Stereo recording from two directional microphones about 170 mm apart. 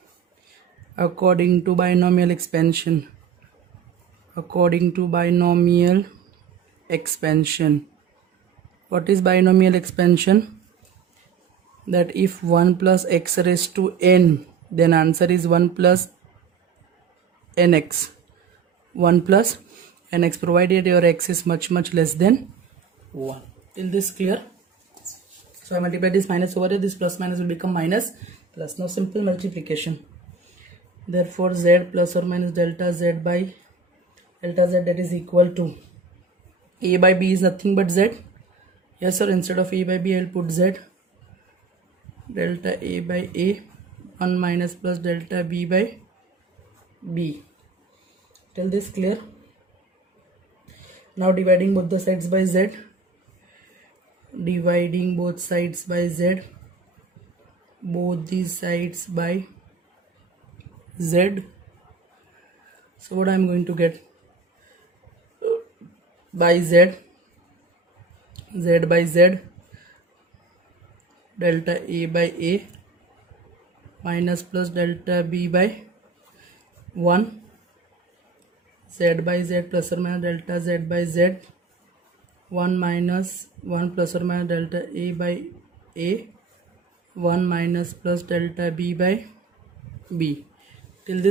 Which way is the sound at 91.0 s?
45° right (ahead or behind).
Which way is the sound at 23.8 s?
45° right (ahead or behind).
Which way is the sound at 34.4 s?
40° right (ahead or behind).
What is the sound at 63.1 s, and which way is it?
Speech, 60° right (ahead or behind).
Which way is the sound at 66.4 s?
55° right (ahead or behind).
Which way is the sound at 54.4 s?
60° right (ahead or behind).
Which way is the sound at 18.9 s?
65° right (ahead or behind).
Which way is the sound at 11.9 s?
65° right (ahead or behind).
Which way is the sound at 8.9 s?
70° right (ahead or behind).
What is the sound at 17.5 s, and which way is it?
Speech, 65° right (ahead or behind).